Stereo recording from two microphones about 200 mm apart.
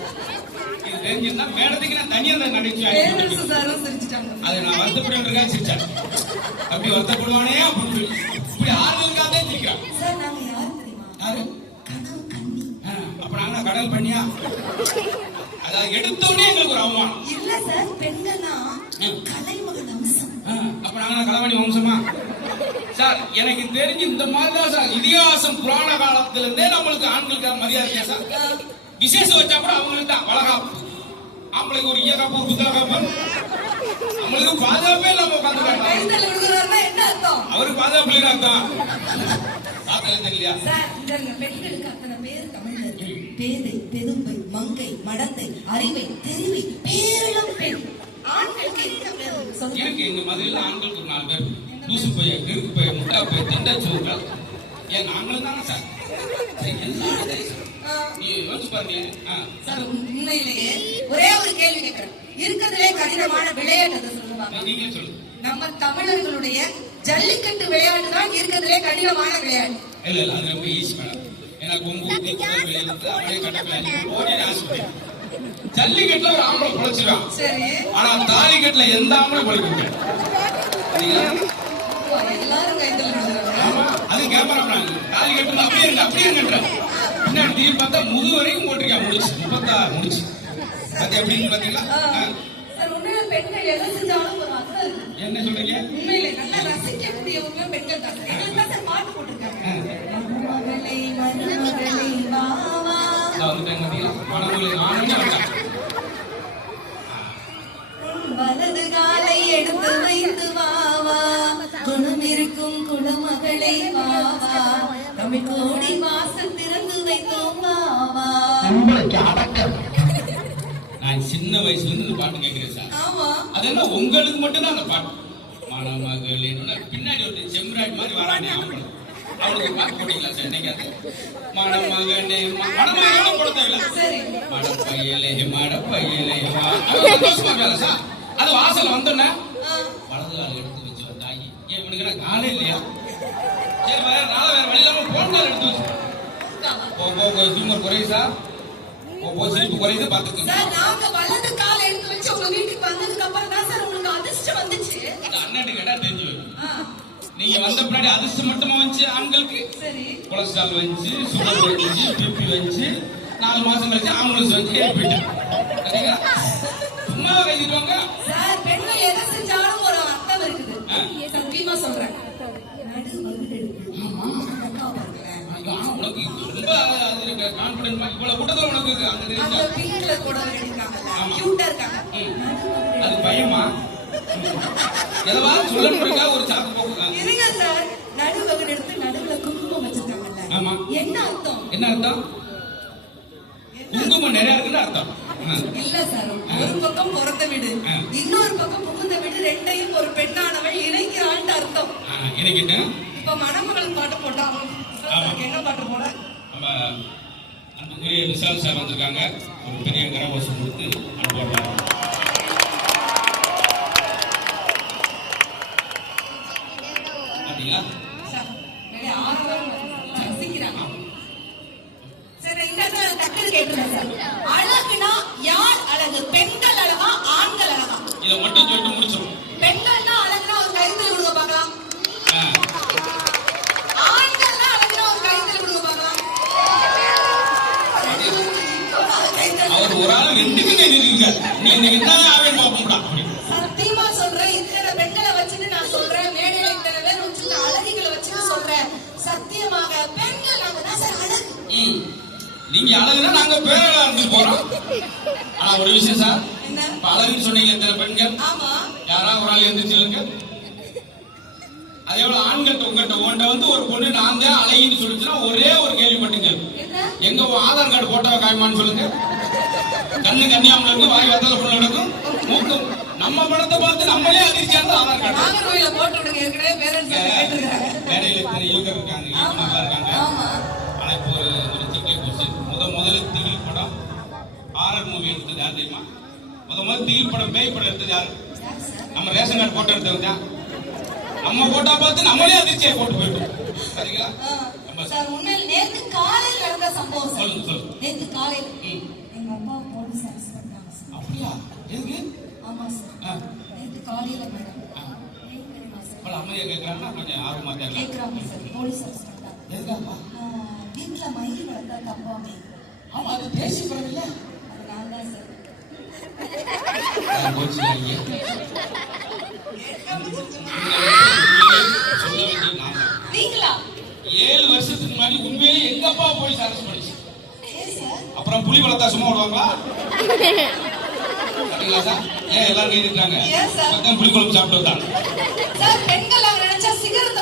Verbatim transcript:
தெரிஞ்சிருந்தா மேடத்துக்கு நான் தனியா தான் நினைச்சேன். அதை நான் வருத்தப்படுறதுக்காக சிரிச்சேன். அப்படி வருத்தப்படுவானே அப்படின்னு இப்படி ஆறுதலுக்காக தான் சிரிக்கிறான். யாரு? அப்ப நாங்க கடல் பண்ணியா? அதாவது எடுத்தோடனே எங்களுக்கு ஒரு அவமானம் இல்ல சார். பெண்கள்னா கலைமகன் அம்சம். அப்ப நாங்க கலைமணி வம்சமா சார்? எனக்கு தெரிஞ்சு இந்த மாதிரிதான் சார் இதிகாசம் புராண காலத்துல இருந்தே நம்மளுக்கு ஆண்களுக்கு மரியாதை சார். விசேஷம் வச்சா கூட அவங்களுக்கு தான் வளகாப்பு. அவங்களுக்கு ஒரு ஈயக்காப்பு புத்தகாப்பு. அவங்களுக்கு பாதுகாப்பே இல்லாம உட்காந்துருக்காங்க. அவருக்கு பாதுகாப்பு இல்லைன்னா அர்த்தம் தெரியலையா? பெண்களுக்கு அத்தனை பேர் தமிழர். பேதை, பெரும்பை, மங்கை, மடந்தை, அறிவை, தெரிவை, பேரிடம் பெண். ஆண்களுக்கு இருக்கு. எங்க மதுரையில் ஆண்களுக்கு ஒரு நாலு பேர் லூசு பைய, கிறுக்கு பைய, முட்டா பைய, தண்டை சொல்றாங்க. ஏன் நாங்களும் தானே சார்? உண்மையிலேயே ஒரே ஒரு கேள்வி கேட்கிறேன். இருக்கிறதுலே கடினமான விளையாட்டு சொல்லுவாங்க. நீங்க சொல்லுங்க. நம்ம தமிழர்களுடைய ஜல்லிக்கட்டு விளையாட்டு தான் இருக்கிறதுலே கடினமான விளையாட்டு. இல்ல இல்ல அது ரொம்ப ஈஸி மேடம். ஏன்னா கொம்பு ஊத்தி விளையாட்டு அப்படியே கட்டப்பல ஓடி ஆசை. ஜல்லிக்கட்டுல ஒரு ஆம்பளை பொழைச்சிருவான். சரி. ஆனா தாலிக்கட்டுல எந்த ஆம்பளை பொழைக்க முடியாது. எல்லாரும் கைதல் விடுறாங்க. அது கேமரா பிராங்க. தாலிக்கட்டுல அப்படியே இருக்கு அப்படியே இருக்குன்ற. பின்னாடி டீம் பார்த்தா முது வரைக்கும் போட்டிருக்கா. முடிச்சு முப்பத்தாறு முடிச்சு. அது எப்படின்னு பாத்தீங்களா? சார் உண்மையில பெண்கள் எதை செஞ்சாலும் ஒரு அர்த்தம் இருக்கு. என்ன சொல்றீங்க? உண்மையில நல்லா ரசிக்கக்கூடியவங்க பெண்கள் தான். எங்களுக்கு தான் சார் பாட்டு போட்டிருக்காங்க. மருமகளே மருமகளே வா வா. வந்துட்டாங்க பாத்தீங்களா? மனமொழி ஆனந்தம் வந்துட்டாங்க. வலது காலை எடுத்து வைத்து வா வா. குணம் இருக்கும் குலமகளே வா வா. தமிழ் கோடி வாசல் திறந்து வைத்தோம் வா வா. நான் சின்ன வயசுல இருந்து பாட்டு கேட்கிறேன் சார். அதெல்லாம் உங்களுக்கு மட்டும் தான் அந்த பாட்டு. மணமகளே பின்னாடி ஒரு செம்ராட் மாதிரி வரானே அவங்களுக்கு அவளுக்கு பாட்டு போட்டீங்களா சார்? என்னைக்காது மணமகனே மணமகனும் போட தேவையில்ல. மடப்பையலே மடப்பையலே சார். அது வாசல் வந்தோன்னே வலது கால எடுத்து வச்சு தாயி. ஏன் இவனுக்கு காலே இல்லையா? சரி வேற நாளை வேற வழி இல்லாம போன் எடுத்து வச்சு குறையுது சார். சிரிப்பு குறையுது பாத்துக்கோங்க. வலது கால எடுத்து வச்சு உங்க வீட்டுக்கு வந்ததுக்கு அப்புறம் தான் சார் உங்களுக்கு அதிர்ஷ்டம் வந்துச்சு. அண்ணாட்டு கேட்டா தெரிஞ்சு நீங்க வந்த பின்னாடி அதிர்ஷ்டம் மட்டுமா வந்துச்சு ஆண்களுக்கு? சரி. கொலஸ்ட்ரால் வந்துச்சு, சுகர் வந்துச்சு, பிபி வந்துச்சு, நாலு மாசம் கழிச்சு ஆம்புலன்ஸ் வந்து ஏற்பட்டு சும்மா கைதிடுவாங்க சார். பெண்கள் எதை செஞ்சாலும் ஒரு அர்த்தம் இருக்குது. சத்தியமா சொல்றேன். பயமா ஒரு சாக்கு நடுவகன் எடுத்து நடுவுல குங்குமம் வச்சிருக்காங்கல்ல, என்ன அர்த்தம்? என்ன அர்த்தம்? குங்குமம் நிறைய இருக்குன்னு அர்த்தம் இல்ல சார். ஒரு பக்கம் பிறந்த வீடு, இன்னொரு பக்கம் புகுந்த வீடு, ரெண்டையும் ஒரு பெண்ணானவள் இணைக்கிறான்னு அர்த்தம். இணைக்கிட்டேன். இப்ப மணமகள் பாட்டு போட்டா என்ன பாட்டு போட? அன்புக்குரிய விஷால் சார் வந்திருக்காங்க, ஒரு பெரிய கரகோஷம் கொடுத்து போடுறாங்க. அழகுனா யார் அழகு? பெண்கள் அழகா ஆண்கள் அழகா? இத மட்டும் சொல்லிட்டு முடிச்சோம். பெண்கள்னா அழகுனா ஒரு கைத்தறி கொடுங்க பார்க்கலாம். ஆண்கள்னா அழகுனா ஒரு கைத்தறி கொடுங்க பார்க்கலாம். அவர் ஒரு ஆள் ரெண்டுமே நினைக்கிறீங்க. நீங்க என்ன ஆவேன் பாப்போம்டா. சத்தியமா சொல்றேன், இத்தனை பெண்களை வச்சுட்டு நான் சொல்றேன், மேடையில இத்தனை பேர் வச்சுட்டு அழகிகளை வச்சுட்டு சொல்றேன். சத்தியமாக பெண்கள் நாங்க தான் சார் அழகு. நீங்க அழகுனா நாங்க பேரா இருந்து போறோம். ஆனா ஒரு விஷயம் சார், அழகுன்னு சொன்னீங்க இத்தனை பெண்கள், யாராவது ஒரு ஆள் எழுந்திருச்சுங்க. அதே போல ஆண்கிட்ட உங்ககிட்ட உன்கிட்ட வந்து ஒரு பொண்ணு நான் தான் அழகின்னு சொல்லிச்சுன்னா ஒரே ஒரு கேள்வி மட்டுங்க, எங்க ஆதார் கார்டு போட்டோவை காயமான்னு சொல்லுங்க. கண்ணு கன்னியாமல இருக்கு, வாய் வத்தல பொண்ணு நடக்கும், மூக்கும் நம்ம படத்தை பார்த்து நம்மளே அதிர்ச்சியா இருந்தா ஆதார் கார்டு நாகர்கோயில போட்டு விடுங்க. ஏற்கனவே பேரண்ட்ஸ் கேட்டிருக்காங்க, மேடையில இத்தனை யுவகர் இருக்காங்க, நல்லா இருக்காங்க. ஆனா இப்போ ஒரு முத முதல்ல திகில் படம் ஹாரர் மூவி எடுத்தது யார் தெரியுமா? முத முதல்ல திகில் படம் பேய் படம் எடுத்தது யாரு? நம்ம ரேஷன் கார்டு போட்டோ எடுத்தது தான். நம்ம போட்டோ பார்த்து நம்மளே அதிர்ச்சியை போட்டு போயிட்டோம். சரிங்களா சார்? உண்மையில நேத்து காலையில் நடந்த சம்பவம். சொல்லுங்க சொல்லுங்க. நேத்து காலையில் எங்க அப்பா போலீஸ் அரெஸ்ட் பண்ணாங்க சார். அப்படியா? எதுக்கு? ஆமா சார், நேத்து காலையில மேடம் அமைதியா கேட்கறாங்கன்னா கொஞ்சம் ஆர்வமா கேட்கறாங்க சார். போலீஸ் அரெஸ்ட் பண்ணாங்க. எதுக்காப்பா? வீட்டுல மயில் வளர்த்தா தப்பாமே. ஆமா, அது தேசிய படம் இல்ல, அது நான் தான் சார். நீங்களா? ஏழு வருஷத்துக்கு முன்னாடி உண்மையிலே எங்க அப்பா போலீஸ் அரெஸ்ட் பண்ணிச்சு. அப்புறம் புலி வளர்த்தா சும்மா விடுவாங்களா? ஏன் எல்லாரும் கேட்டுட்டாங்க? புலி குழம்பு சாப்பிட்டு வந்தாங்க. பெண்கள் அவங்க நினைச்சா சிகரெட்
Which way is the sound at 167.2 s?
60° left (ahead or behind).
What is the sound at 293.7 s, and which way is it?
A man's voice, 60° left (ahead or behind).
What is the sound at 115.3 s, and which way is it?
A woman's voice, 60° left (ahead or behind).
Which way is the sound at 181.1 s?
60° left (ahead or behind).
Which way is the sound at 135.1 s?
60° left (ahead or behind).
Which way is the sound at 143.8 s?
60° left (ahead or behind).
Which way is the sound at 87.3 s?
60° left (ahead or behind).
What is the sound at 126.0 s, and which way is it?
A man's voice, 60° left (ahead or behind).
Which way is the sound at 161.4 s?
35° right (ahead or behind).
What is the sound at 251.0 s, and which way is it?
Chatter, 60° left (ahead or behind).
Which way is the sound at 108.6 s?
60° left (ahead or behind).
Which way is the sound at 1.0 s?
60° left (ahead or behind).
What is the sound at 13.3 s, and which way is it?
Music, 60° left (ahead or behind).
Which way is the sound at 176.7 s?
60° left (ahead or behind).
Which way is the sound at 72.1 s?
40° right (ahead or behind).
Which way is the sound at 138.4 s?
60° left (ahead or behind).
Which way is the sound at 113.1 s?
60° left (ahead or behind).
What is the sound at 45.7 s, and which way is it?
A woman's voice, 60° left (ahead or behind).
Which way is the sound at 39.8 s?
60° left (ahead or behind).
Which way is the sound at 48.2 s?
60° left (ahead or behind).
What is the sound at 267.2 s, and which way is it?
A man's voice, 65° left (ahead or behind).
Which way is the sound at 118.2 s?
60° left (ahead or behind).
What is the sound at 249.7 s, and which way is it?
Music, 65° left (ahead or behind).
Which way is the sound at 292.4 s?
60° left (ahead or behind).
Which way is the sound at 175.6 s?
60° left (ahead or behind).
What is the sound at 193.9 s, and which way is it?
Speech, 60° left (ahead or behind).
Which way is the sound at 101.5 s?
40° right (ahead or behind).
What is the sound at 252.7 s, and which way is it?
A man's voice, 65° left (ahead or behind).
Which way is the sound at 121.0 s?
60° left (ahead or behind).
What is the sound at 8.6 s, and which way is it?
Music, 60° left (ahead or behind).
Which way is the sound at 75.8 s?
60° left (ahead or behind).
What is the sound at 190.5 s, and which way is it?
Speech, 60° left (ahead or behind).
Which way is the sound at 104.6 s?
60° left (ahead or behind).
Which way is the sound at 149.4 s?
60° left (ahead or behind).